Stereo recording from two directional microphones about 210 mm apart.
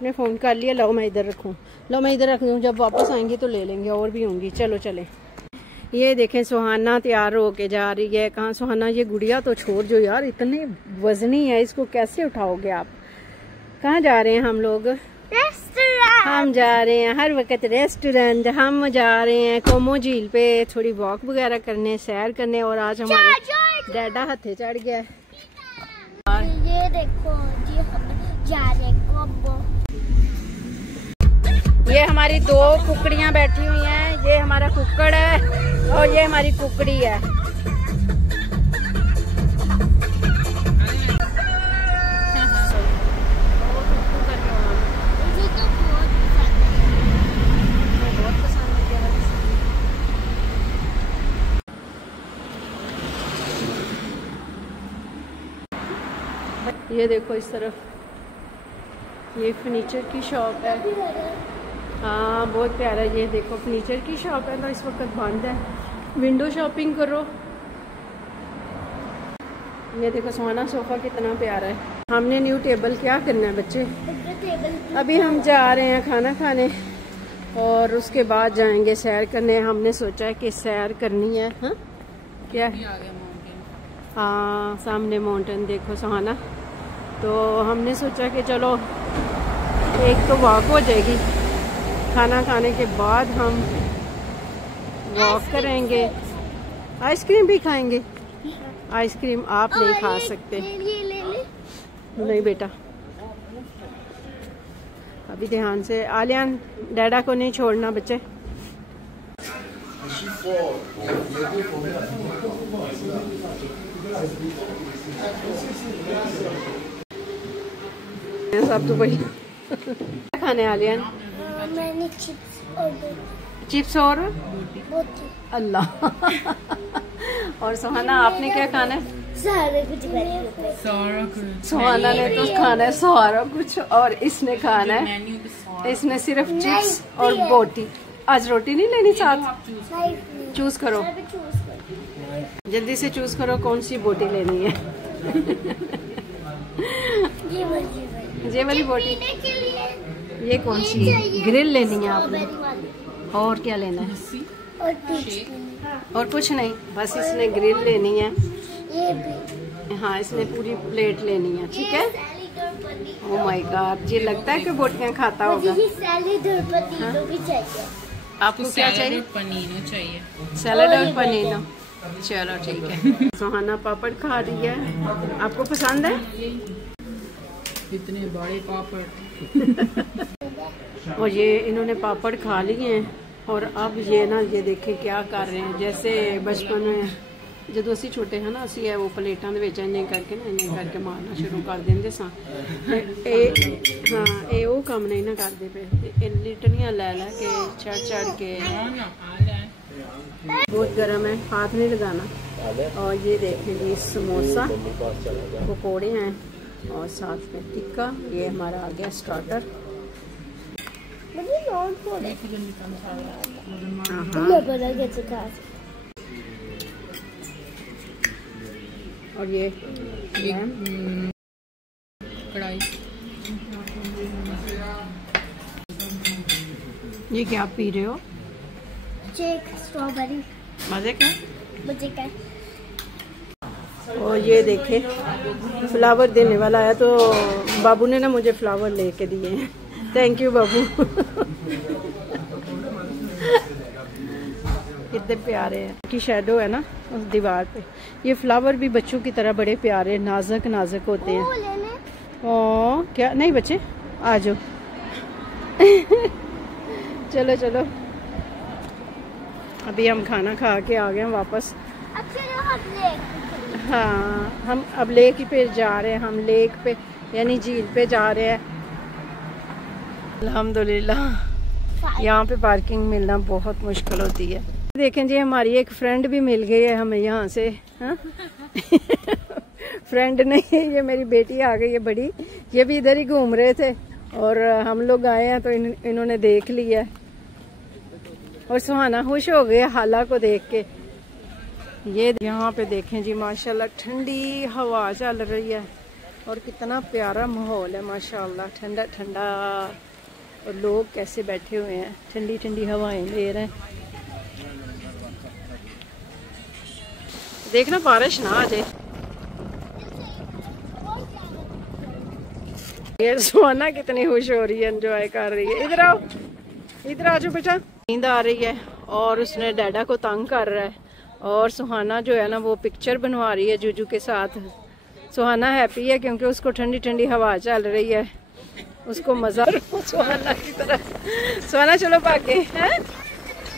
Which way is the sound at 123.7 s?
5° left (ahead or behind).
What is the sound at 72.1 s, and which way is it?
A woman's voice, 10° left (ahead or behind).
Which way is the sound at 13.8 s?
5° left (ahead or behind).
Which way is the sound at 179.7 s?
5° left (ahead or behind).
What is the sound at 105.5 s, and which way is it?
Speech, 10° left (ahead or behind).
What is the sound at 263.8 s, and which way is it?
A woman's voice, centre (ahead or behind).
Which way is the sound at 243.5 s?
5° left (ahead or behind).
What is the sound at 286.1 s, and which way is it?
Speech, 5° left (ahead or behind).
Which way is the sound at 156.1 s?
5° left (ahead or behind).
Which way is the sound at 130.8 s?
55° right (ahead or behind).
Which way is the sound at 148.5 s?
5° left (ahead or behind).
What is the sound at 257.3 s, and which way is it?
Speech, 5° left (ahead or behind).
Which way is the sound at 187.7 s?
Centre (ahead or behind).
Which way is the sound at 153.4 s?
5° left (ahead or behind).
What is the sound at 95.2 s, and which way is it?
A woman's voice, 30° left (ahead or behind).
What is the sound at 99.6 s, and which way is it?
A child's voice, 25° left (ahead or behind).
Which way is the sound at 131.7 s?
Centre (ahead or behind).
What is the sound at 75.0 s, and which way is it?
A woman's voice, 15° left (ahead or behind).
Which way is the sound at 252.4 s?
5° left (ahead or behind).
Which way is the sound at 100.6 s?
25° left (ahead or behind).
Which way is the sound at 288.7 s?
10° left (ahead or behind).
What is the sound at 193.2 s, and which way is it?
Speech, centre (ahead or behind).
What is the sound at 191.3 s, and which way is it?
Speech, 5° left (ahead or behind).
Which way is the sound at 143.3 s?
5° left (ahead or behind).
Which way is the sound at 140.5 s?
5° left (ahead or behind).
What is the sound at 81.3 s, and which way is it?
A woman's voice, 20° left (ahead or behind).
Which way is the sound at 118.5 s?
10° left (ahead or behind).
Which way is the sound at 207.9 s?
10° left (ahead or behind).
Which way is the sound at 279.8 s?
10° left (ahead or behind).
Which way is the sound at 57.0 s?
Centre (ahead or behind).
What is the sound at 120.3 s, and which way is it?
A woman's voice, centre (ahead or behind).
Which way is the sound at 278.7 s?
Centre (ahead or behind).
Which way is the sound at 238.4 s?
5° right (ahead or behind).